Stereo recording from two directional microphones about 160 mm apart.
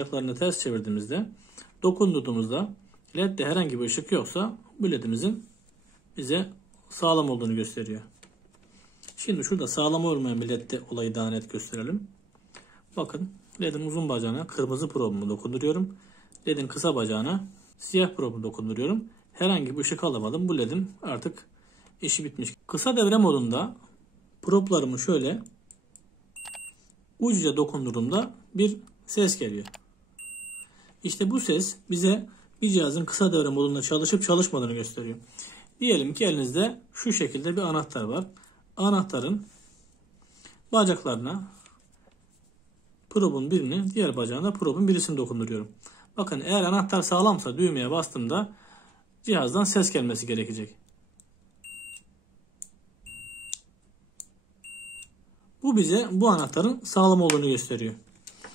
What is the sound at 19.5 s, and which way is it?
Speech, 15° left (ahead or behind).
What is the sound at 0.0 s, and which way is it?
Speech, 20° left (ahead or behind).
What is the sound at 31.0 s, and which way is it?
Speech, 25° left (ahead or behind).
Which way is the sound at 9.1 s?
20° left (ahead or behind).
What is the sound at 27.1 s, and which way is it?
Speech, 15° left (ahead or behind).